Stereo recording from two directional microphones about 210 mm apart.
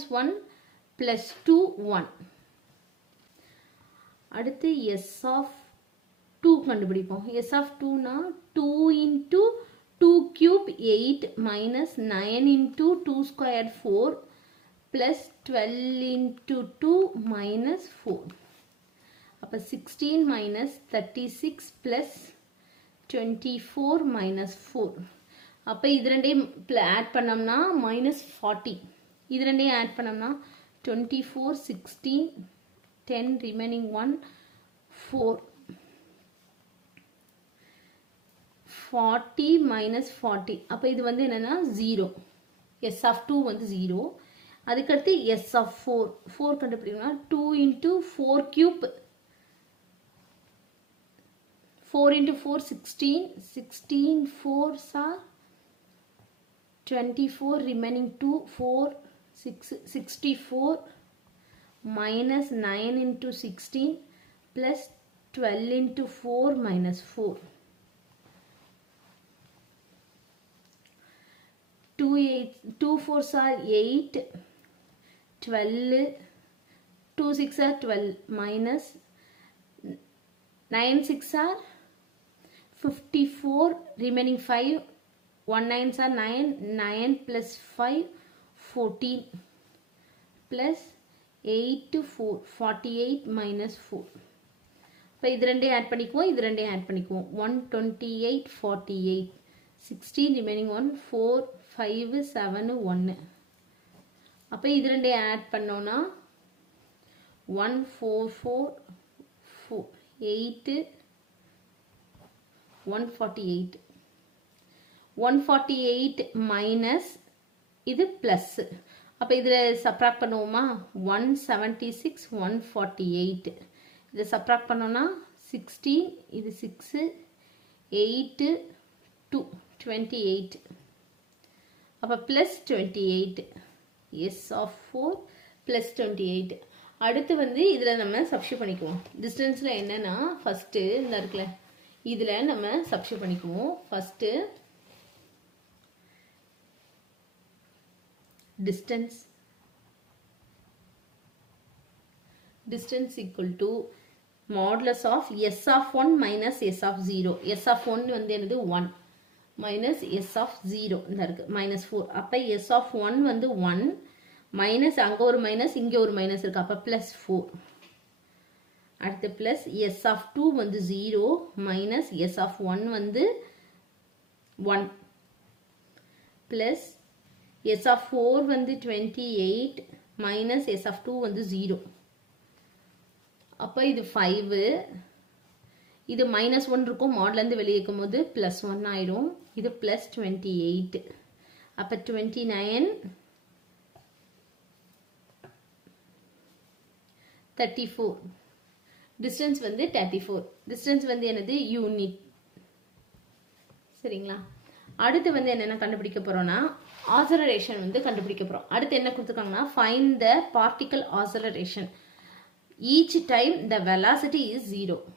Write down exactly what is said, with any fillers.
one plus two one. அடுத்து s of two கண்டுபிடிப்போம். s of two na two into two cube eight minus nine into two square four plus twelve into two minus four. அப்ப sixteen minus thirty-six plus twenty-four minus four. அப்ப இது ரெண்டையும் add பண்ணோம்னா minus forty. இது ரெண்டையும் add பண்ணோம்னா twenty-four, sixteen, ten remaining one, four. forty minus forty. அப்ப இது வந்து என்னன்னா zero. s of two வந்து zero. அதுக்கு அடுத்து s of four. four கண்டுபிடிக்கணும்னா two into four cube. four into four, sixteen. sixteen, fours are twenty-four, remaining two, four, six, sixty-four minus nine into sixteen plus twelve into four minus four. two, eight, two fours are eight, twelve, two six are twelve minus nine six are fifty-four, remaining five, one nines are nine, nine plus five, fourteen plus eight to four, forty-eight minus four. இப்போ இது ரெண்டையும் add பண்ணிக்குவோம், இது ரெண்டையும் add பண்ணிக்குவோம். one twenty-eight, forty-eight, sixteen remaining one, four, five, seven, one. அப்போ இது ரெண்டையும் add பண்ணோம்னா one forty-four, four, eight, one forty-eight. one forty-eight minus இது plus. அப்ப இதுல subtract பண்ணுவோமா one seventy-six, one forty-eight. இத subtract பண்ணோம்னா sixteen, இது six, eight, two, twenty-eight. அப்ப plus twenty-eight. s of four plus twenty-eight. அடுத்து வந்து இதுல நம்ம சப்ஸ்டிட்யூட் பண்ணிக்குவோம். டிஸ்டன்ஸ்ல என்னன்னா ஃபர்ஸ்ட் இந்த இருக்குல இதுல நம்ம சப்ஸ்டிட்யூட் பண்ணிக்குவோம். First distance distance equal to modulus of s of one minus s of zero. s of one வந்து என்னது one minus s of zero இந்த இருக்கு minus four. அப்ப s of one வந்து one minus அங்க ஒரு minus இங்க ஒரு minus இருக்கு அப்ப plus four. அடுத்து plus s of two வந்து zero minus s of one வந்து one plus s of four வந்து twenty-eight minus s of two வந்து zero. அப்ப இது five. இது minus one இருக்கும் மாடல இருந்து வெளியே இருக்கும்போது plus one ஆயிடும். இது plus twenty-eight. அப்ப twenty-nine, thirty-four. distance வந்து thirty-four. distance வந்து என்னது யூனிட். சரிங்களா? அடுத்து வந்து என்னென்ன கண்டுபிடிக்க போறோம்னா acceleration வந்து கண்டுபிடிக்க போறோம். அடுத்து என்ன கொடுத்திருக்காங்கன்னா find the particle acceleration each time the velocity is zero.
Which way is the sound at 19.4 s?
45° right (ahead or behind).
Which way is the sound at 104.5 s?
45° right (ahead or behind).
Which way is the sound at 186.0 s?
45° right (ahead or behind).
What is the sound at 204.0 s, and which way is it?
A woman's voice, 40° right (ahead or behind).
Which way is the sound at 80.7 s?
45° right (ahead or behind).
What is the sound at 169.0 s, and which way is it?
Speech, 40° right (ahead or behind).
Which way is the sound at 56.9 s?
45° right (ahead or behind).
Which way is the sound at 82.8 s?
45° right (ahead or behind).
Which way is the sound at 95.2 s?
45° right (ahead or behind).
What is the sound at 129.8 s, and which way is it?
Speech, 45° right (ahead or behind).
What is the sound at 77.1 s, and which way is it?
A woman's voice, 50° right (ahead or behind).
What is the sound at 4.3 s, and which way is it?
A woman's voice, 45° right (ahead or behind).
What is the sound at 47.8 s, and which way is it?
Speech, 50° right (ahead or behind).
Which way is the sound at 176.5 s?
45° right (ahead or behind).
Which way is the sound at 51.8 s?
45° right (ahead or behind).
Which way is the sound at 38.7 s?
45° right (ahead or behind).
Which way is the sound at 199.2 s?
40° right (ahead or behind).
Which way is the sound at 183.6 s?
40° right (ahead or behind).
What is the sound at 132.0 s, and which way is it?
Speech, 45° right (ahead or behind).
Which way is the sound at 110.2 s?
45° right (ahead or behind).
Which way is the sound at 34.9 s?
45° right (ahead or behind).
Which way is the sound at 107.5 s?
45° right (ahead or behind).